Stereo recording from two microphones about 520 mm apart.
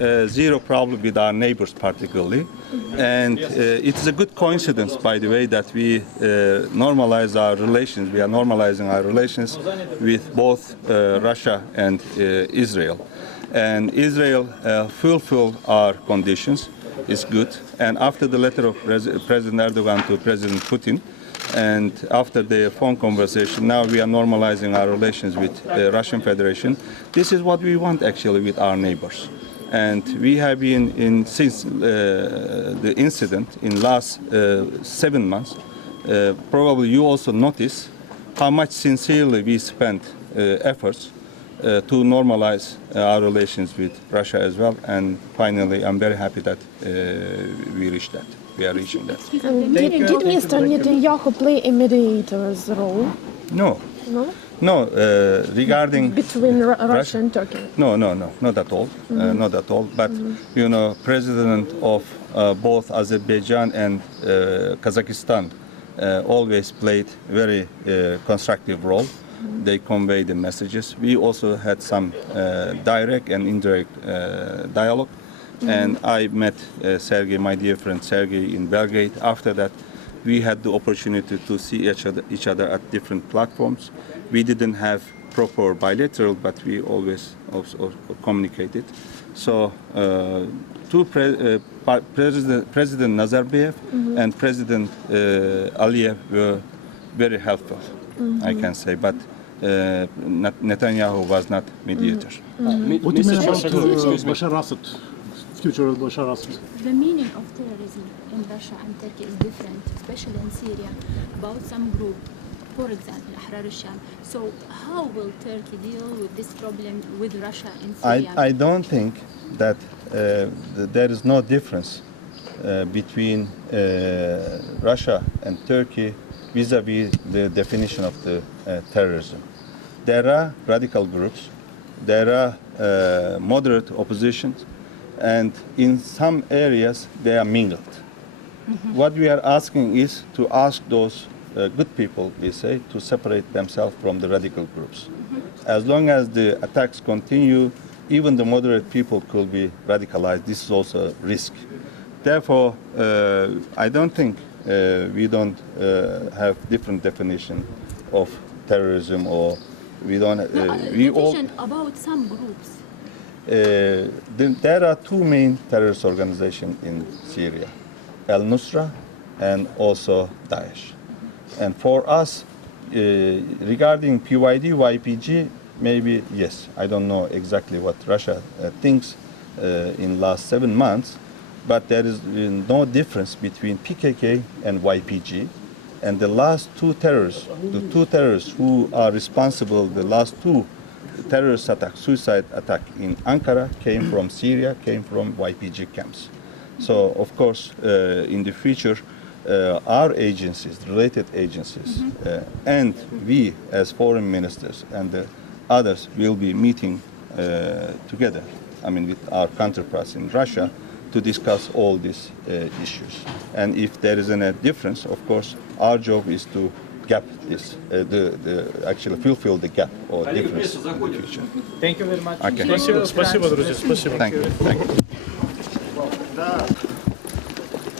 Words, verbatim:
uh, zero problem with our neighbors particularly. And uh, it is a good coincidence, by the way, that we uh, normalize our relations. We are normalizing our relations with both uh, Russia and uh, Israel. And Israel uh, fulfill our conditions. Is good. And after the letter of President Erdogan to President Putin, and after the phone conversation, now we are normalizing our relations with the Russian Federation. This is what we want actually with our neighbors. And we have been in, since uh, the incident in last uh, seven months, uh, probably you also notice how much sincerely we spent uh, efforts Uh, to normalize uh, our relations with Russia as well, and finally, I'm very happy that uh, we reached that. We are reaching that. Um, did, did Mister Netanyahu play a mediator's role? No. No. No. Uh, regarding between Russia, Russia and Turkey. No, no, no, not at all. Mm-hmm. uh, not at all. But mm-hmm. you know, President of uh, both Azerbaijan and uh, Kazakhstan uh, always played very uh, constructive role. They convey the messages. We also had some uh, direct and indirect uh, dialogue. Mm-hmm. And I met uh, Sergey, my dear friend Sergey, in Belgrade. After that, we had the opportunity to see each other, each other at different platforms. We didn't have proper bilateral, but we always also communicated. So, uh, two pre uh, President, President Nazarbayev mm-hmm. and President uh, Aliyev were very helpful. Mm-hmm. I can say, but uh, Netanyahu was not mediator. Mm-hmm. What do you mean about uh, Bashar Assad, future of Bashar Assad? The meaning of terrorism in Russia and Turkey is different, especially in Syria, about some group, for example, Ahrar al-Sham. So how will Turkey deal with this problem with Russia in Syria? I, I don't think that uh, there is no difference uh, between uh, Russia and Turkey vis-a-vis the definition of the uh, terrorism. There are radical groups, there are uh, moderate oppositions, and in some areas they are mingled. Mm-hmm. What we are asking is to ask those uh, good people, we say, to separate themselves from the radical groups. Mm-hmm. As long as the attacks continue, even the moderate people could be radicalized. This is also a risk. Therefore, uh, I don't think uh, we don't uh, have different definition of terrorism, or we don't. Uh, no, we all about some groups. Uh, then there are two main terrorist organizations in Syria: Al-Nusra and also Daesh. And for us, uh, regarding P Y D, Y P G, maybe yes. I don't know exactly what Russia uh, thinks uh, in last seven months. But there is no difference between P K K and Y P G. And the last two terrorists, the two terrorists who are responsible, the last two terrorist attacks, suicide attack in Ankara, came from Syria, came from Y P G camps. So, of course, uh, in the future, uh, our agencies, related agencies, mm-hmm. uh, and we as foreign ministers and the others will be meeting uh, together, I mean, with our counterparts in Russia, to discuss all these uh, issues. And if there is a difference, of course, our job is to gap this, uh, the, the actually fulfill the gap or difference in the future. Thank you very much. Okay. Спасибо, спасибо, друзья, спасибо. Thank you. Thank you.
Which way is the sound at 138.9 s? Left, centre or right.
Right.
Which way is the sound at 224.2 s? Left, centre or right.
Right.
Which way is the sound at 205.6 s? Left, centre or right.
Right.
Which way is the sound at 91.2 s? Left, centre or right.
Right.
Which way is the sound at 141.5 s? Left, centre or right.
Right.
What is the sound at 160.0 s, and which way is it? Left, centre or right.
Speech, right.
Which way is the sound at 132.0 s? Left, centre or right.
Right.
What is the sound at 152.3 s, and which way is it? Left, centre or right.
Speech, right.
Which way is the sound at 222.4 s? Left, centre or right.
Right.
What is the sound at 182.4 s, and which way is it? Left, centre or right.
Speech, right.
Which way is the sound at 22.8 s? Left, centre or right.
Right.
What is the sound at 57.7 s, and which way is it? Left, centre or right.
Speech, right.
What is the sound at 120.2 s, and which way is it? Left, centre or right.
Speech, right.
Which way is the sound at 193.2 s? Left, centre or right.
Right.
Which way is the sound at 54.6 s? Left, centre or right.
Right.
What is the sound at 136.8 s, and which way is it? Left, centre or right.
Speech, right.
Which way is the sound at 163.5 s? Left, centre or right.
Right.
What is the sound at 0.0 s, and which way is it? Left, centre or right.
Speech, right.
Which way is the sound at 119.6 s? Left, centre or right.
Right.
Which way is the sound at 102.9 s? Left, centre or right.
Centre.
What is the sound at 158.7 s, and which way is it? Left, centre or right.
Speech, right.